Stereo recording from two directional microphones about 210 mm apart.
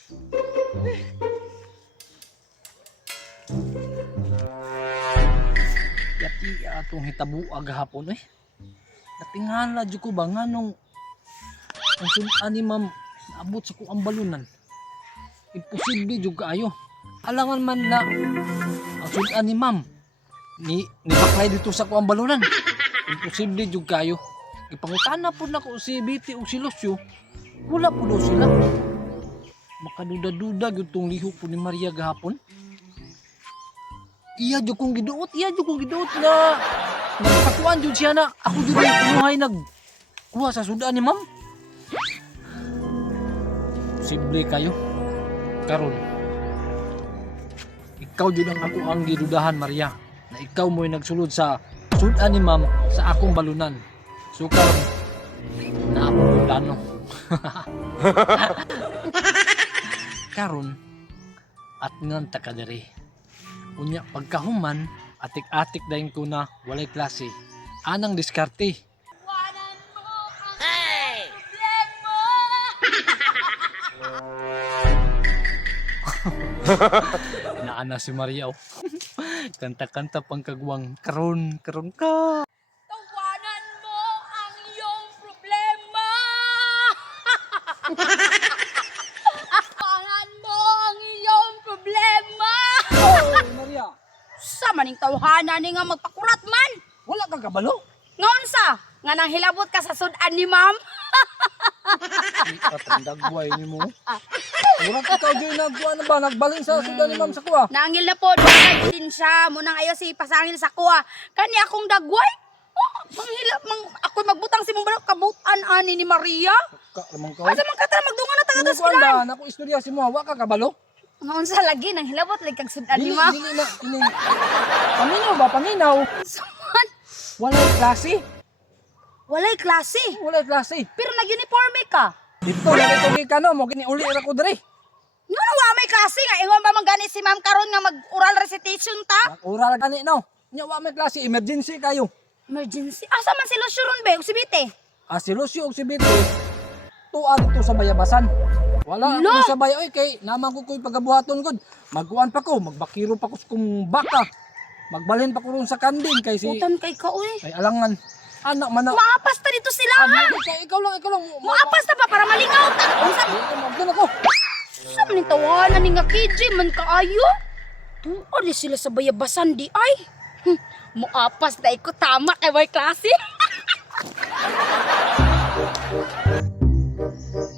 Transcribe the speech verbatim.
Yati atong hitabo agahapon eh. Natingala dyan ko ba nga nung ang sunan ni ma'am naabot sa kong balunan. Imposible dyan kaayo. Alangan man na ang sunan ni ma'am ni, ni baklay dito sa kong balunan. Imposible dyan kaayo. Ipangutana po na ko si Betty o si Lucio. Wala po daw sila. Makaduda-duda itong lihok po ni Maria gahapon. Iya dyan kong giduot. Iya dyan kong giduot na nagpatuan dyan siya na ako dyan yung pinuhay nagkuha sa sudan ni ma'am. Posible kayo. Karon. Ikaw dyan ang ako ang gidudahan, Maria. Na ikaw mo yung nagsulod sa sudan ni ma'am sa akong balunan. So karon na ako yung plano. Karon at ngan takadere. Unya pagkahuman atik-atik dahin ko na walay klase. Anang diskarte. Hey! Naana si Maria oh. Kanta-kanta pang kagwang karon karon ka. Tawanan mo ang iyong problema. Tawanan mo ang iyong problema. Oh, Maria. Sa maning tawhanan ni nga magpakurat man. Wala ka kabalo? Ngaon sa? Nga nang hilabot ka sa sudan ni ma'am. Katandagway ni mo. Murang ikaw dyan nagkuha na ba? Nagbalin sa sudan ni ma'am sa kuha? Naangil na po. Doon din siya. Munang ayaw si pasangil sa kuha. Kani akong dagway? Oh, manghilap. Mang, ako'y magbutang si mong balok. Kabutan ani ni Maria. Kalamang ka. Asa man ka tala magdungan na taga daskulan. Ako istorya si mo. Wa ka kabalo? Ngaon sa lagi nang hilabot lang kag sudan ni ma'am. Dili na. Dili. Paminaw ba? Paminaw. Saman? Walay klase. Walay klase? Walay klase. Pero nag-uniforme ka. Dito, nag-uniforme ka no. Mo gini-uli ra ko diri. No, no, wa may klase nga. Ingon ba man gani si ma'am karon nga mag-oral recitation ta? Oral gani no. Nya wa may klase, emergency kayo. Emergency? Asa man si Lucio ron be, ug si Betty? Ah, si Lucio ug si Betty. Tuwa dito sa bayabasan. Wala no. Ako sa bayo oy kay naman ko ko'y pagabuhaton gud. Magkuan pa ko, magbakiro pa ko kung baka. Magbalhin pa ko ron sa kanding kay si utan kay ka oy. Ay alangan. Anak man na. Maapas ta dito sila. Ah, kay ikaw lang, ikaw lang. Maapas ta pa para malingaw ta. Unsa? Magdon ako. Sa man tawanan ni nga K J man kaayo. Tuwa di sila sa bayabasan di ay. Hm, maapas na ko tama kay may klase.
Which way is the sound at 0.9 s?
Centre (ahead or behind).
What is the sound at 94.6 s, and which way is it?
A woman's voice, 5° right (ahead or behind).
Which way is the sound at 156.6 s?
10° right (ahead or behind).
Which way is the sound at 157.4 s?
10° left (ahead or behind).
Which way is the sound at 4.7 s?
50° left (ahead or behind).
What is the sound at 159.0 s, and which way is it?
Speech, 5° right (ahead or behind).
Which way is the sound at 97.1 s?
15° left (ahead or behind).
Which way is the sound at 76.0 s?
Centre (ahead or behind).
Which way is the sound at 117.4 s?
5° right (ahead or behind).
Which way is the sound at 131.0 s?
10° right (ahead or behind).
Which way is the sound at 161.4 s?
Centre (ahead or behind).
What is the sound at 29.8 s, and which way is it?
Speech, 5° left (ahead or behind).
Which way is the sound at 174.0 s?
15° right (ahead or behind).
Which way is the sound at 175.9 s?
Centre (ahead or behind).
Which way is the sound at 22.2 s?
Centre (ahead or behind).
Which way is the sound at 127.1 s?
Centre (ahead or behind).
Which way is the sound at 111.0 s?
10° right (ahead or behind).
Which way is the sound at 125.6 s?
5° left (ahead or behind).